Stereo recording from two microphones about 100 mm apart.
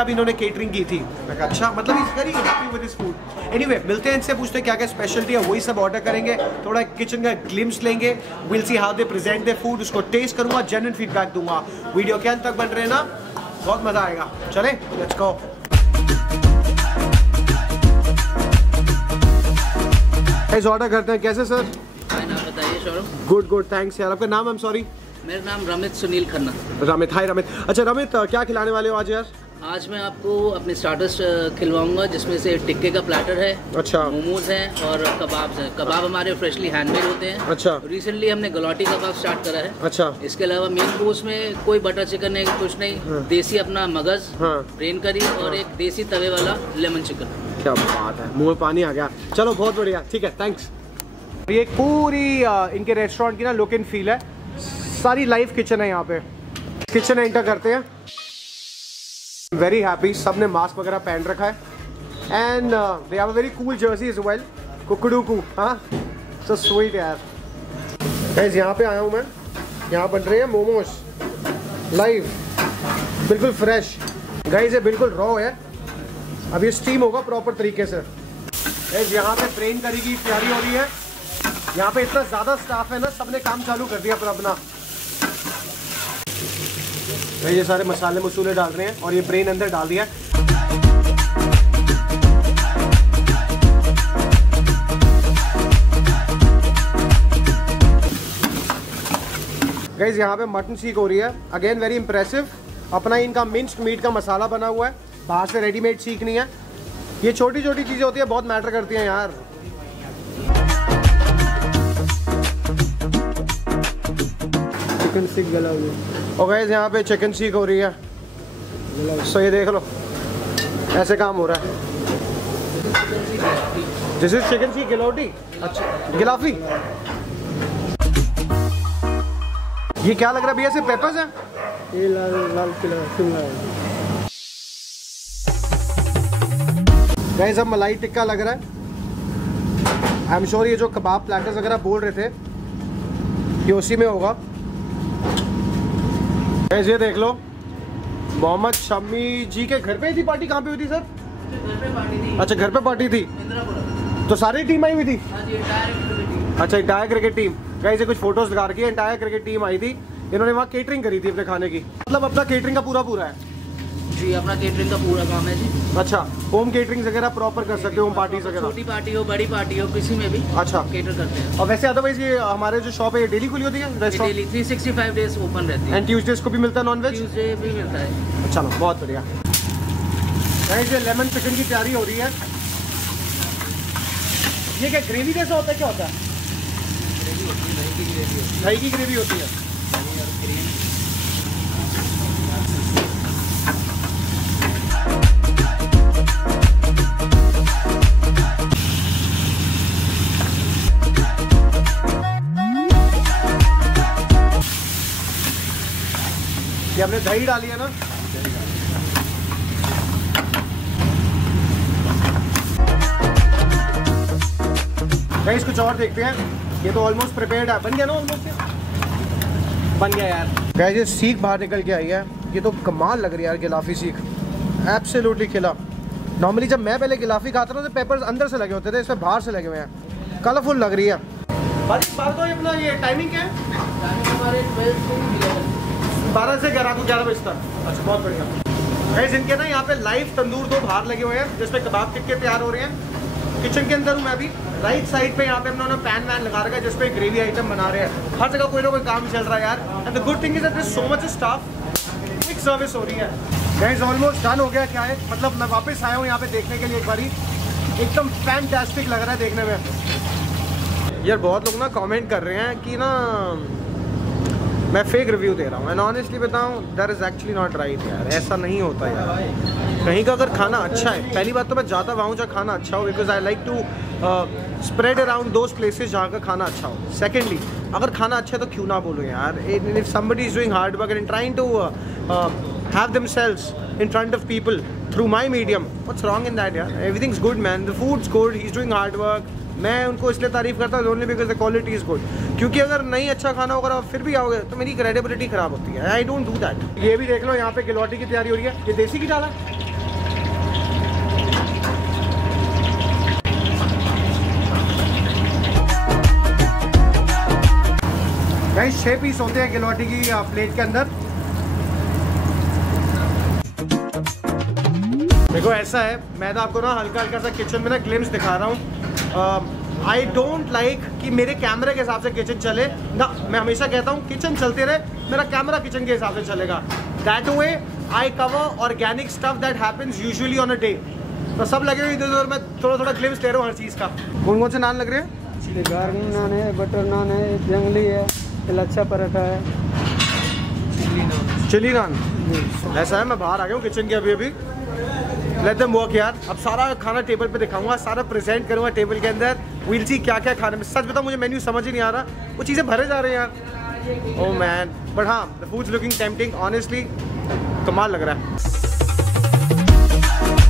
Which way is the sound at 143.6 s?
10° right (ahead or behind).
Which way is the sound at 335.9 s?
35° left (ahead or behind).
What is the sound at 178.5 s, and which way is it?
A man's voice, 5° right (ahead or behind).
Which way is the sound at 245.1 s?
10° left (ahead or behind).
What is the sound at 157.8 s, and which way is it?
Speech, 15° right (ahead or behind).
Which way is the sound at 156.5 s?
15° right (ahead or behind).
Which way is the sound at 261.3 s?
5° right (ahead or behind).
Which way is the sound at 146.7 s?
10° right (ahead or behind).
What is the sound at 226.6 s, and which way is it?
Speech, 10° right (ahead or behind).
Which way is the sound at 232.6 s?
5° right (ahead or behind).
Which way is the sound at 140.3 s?
10° right (ahead or behind).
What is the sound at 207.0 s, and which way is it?
Speech, 5° left (ahead or behind).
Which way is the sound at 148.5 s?
20° right (ahead or behind).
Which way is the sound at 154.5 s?
Centre (ahead or behind).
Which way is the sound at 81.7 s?
10° right (ahead or behind).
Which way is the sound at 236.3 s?
20° right (ahead or behind).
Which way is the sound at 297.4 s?
10° right (ahead or behind).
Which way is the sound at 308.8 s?
5° left (ahead or behind).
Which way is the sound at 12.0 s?
5° left (ahead or behind).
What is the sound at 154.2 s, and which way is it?
Speech, 10° right (ahead or behind).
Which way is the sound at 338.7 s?
35° left (ahead or behind).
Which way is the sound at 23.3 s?
15° right (ahead or behind).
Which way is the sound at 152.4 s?
15° right (ahead or behind).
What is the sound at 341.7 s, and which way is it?
Speech, 5° right (ahead or behind).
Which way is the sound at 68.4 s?
10° right (ahead or behind).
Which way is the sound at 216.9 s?
10° right (ahead or behind).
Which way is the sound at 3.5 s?
5° right (ahead or behind).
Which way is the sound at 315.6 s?
Centre (ahead or behind).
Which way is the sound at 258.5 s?
15° right (ahead or behind).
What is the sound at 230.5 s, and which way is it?
Speech, 5° right (ahead or behind).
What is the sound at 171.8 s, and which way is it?
A man's voice, centre (ahead or behind).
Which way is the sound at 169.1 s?
Centre (ahead or behind).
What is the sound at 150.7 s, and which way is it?
Speech, 5° left (ahead or behind).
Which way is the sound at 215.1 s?
5° right (ahead or behind).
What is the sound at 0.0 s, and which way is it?
Speech, centre (ahead or behind).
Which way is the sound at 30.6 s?
5° right (ahead or behind).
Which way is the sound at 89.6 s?
5° right (ahead or behind).